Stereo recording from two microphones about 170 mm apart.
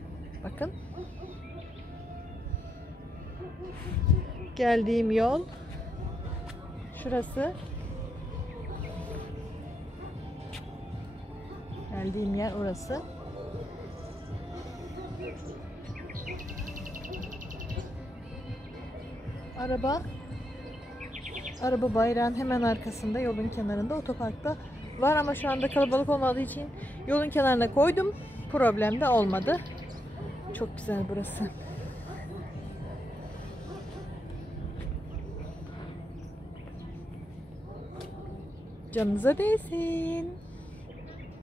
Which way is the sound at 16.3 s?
50° right (ahead or behind).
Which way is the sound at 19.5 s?
20° left (ahead or behind).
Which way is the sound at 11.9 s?
15° left (ahead or behind).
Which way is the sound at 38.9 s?
10° left (ahead or behind).